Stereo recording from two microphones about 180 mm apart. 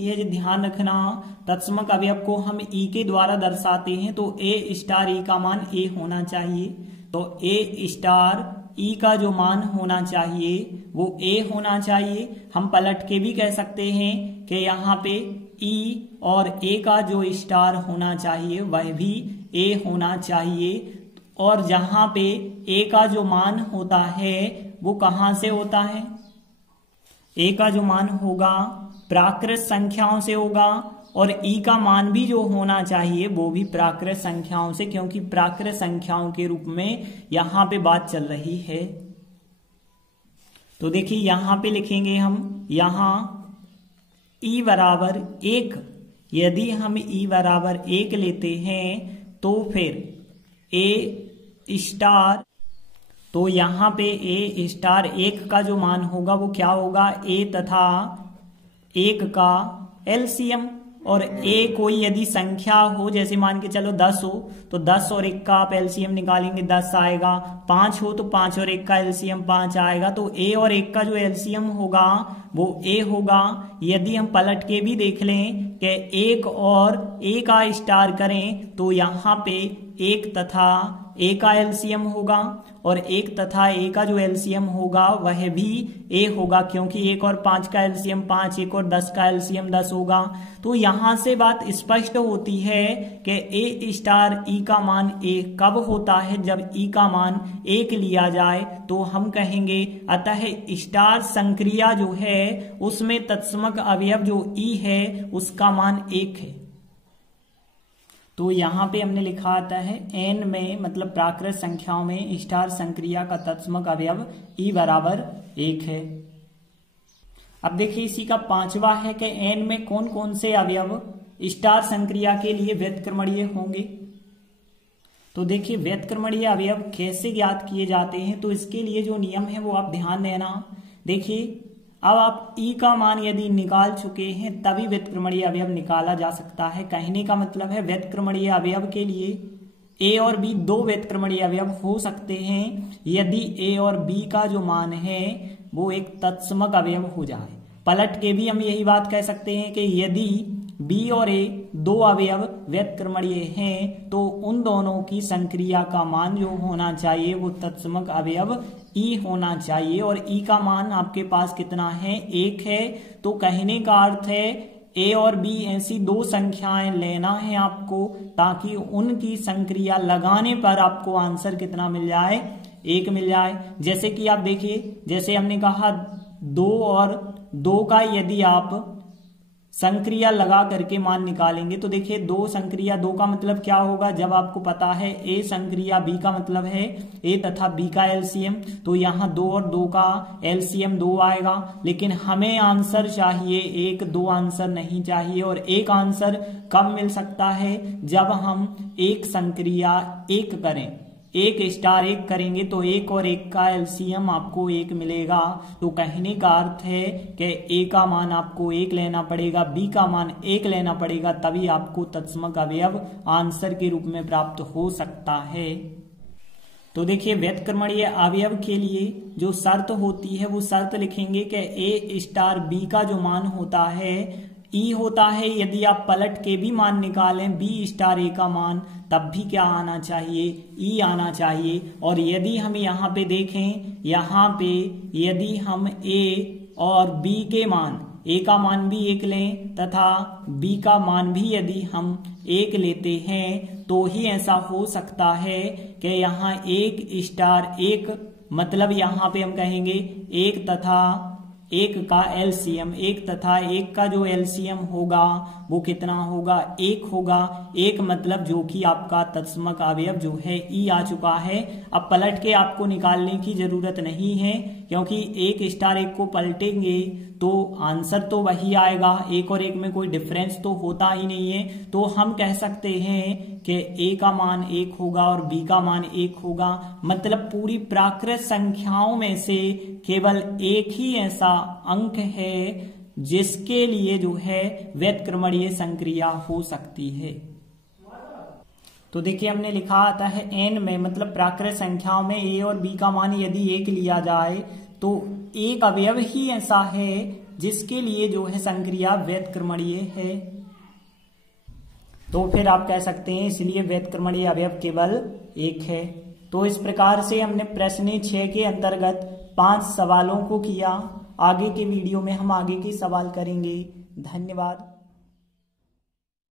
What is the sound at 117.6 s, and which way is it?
Speech, 25° left (ahead or behind).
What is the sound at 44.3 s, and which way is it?
A woman's voice, 35° left (ahead or behind).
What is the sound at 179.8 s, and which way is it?
A man's voice, 30° left (ahead or behind).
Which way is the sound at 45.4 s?
35° left (ahead or behind).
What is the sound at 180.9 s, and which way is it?
A man's voice, 30° left (ahead or behind).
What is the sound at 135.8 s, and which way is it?
A man's voice, 30° left (ahead or behind).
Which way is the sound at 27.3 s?
35° left (ahead or behind).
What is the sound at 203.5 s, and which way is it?
Speech, 30° left (ahead or behind).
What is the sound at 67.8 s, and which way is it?
Speech, 35° left (ahead or behind).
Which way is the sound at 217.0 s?
30° left (ahead or behind).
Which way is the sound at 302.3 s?
25° left (ahead or behind).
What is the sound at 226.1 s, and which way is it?
Speech, 35° left (ahead or behind).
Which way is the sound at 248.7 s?
30° left (ahead or behind).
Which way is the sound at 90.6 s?
35° left (ahead or behind).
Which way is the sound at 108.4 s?
25° left (ahead or behind).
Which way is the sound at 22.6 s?
35° left (ahead or behind).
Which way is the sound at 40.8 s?
35° left (ahead or behind).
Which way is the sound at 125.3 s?
30° left (ahead or behind).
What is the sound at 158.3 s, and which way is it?
A man's voice, 30° left (ahead or behind).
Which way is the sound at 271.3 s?
30° left (ahead or behind).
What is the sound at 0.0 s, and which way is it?
Speech, 35° left (ahead or behind).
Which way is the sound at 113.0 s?
25° left (ahead or behind).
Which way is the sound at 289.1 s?
25° left (ahead or behind).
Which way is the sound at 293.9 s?
25° left (ahead or behind).